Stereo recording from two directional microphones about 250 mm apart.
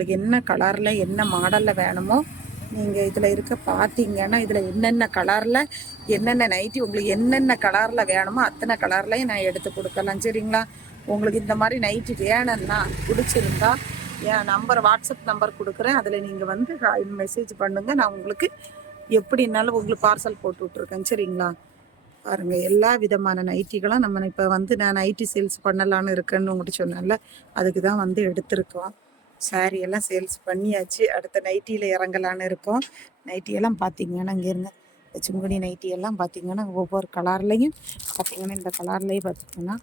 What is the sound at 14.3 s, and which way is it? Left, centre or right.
Speech, right.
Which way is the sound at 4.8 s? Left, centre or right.
Centre.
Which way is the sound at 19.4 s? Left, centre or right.
Centre.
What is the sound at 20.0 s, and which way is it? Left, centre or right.
Speech, right.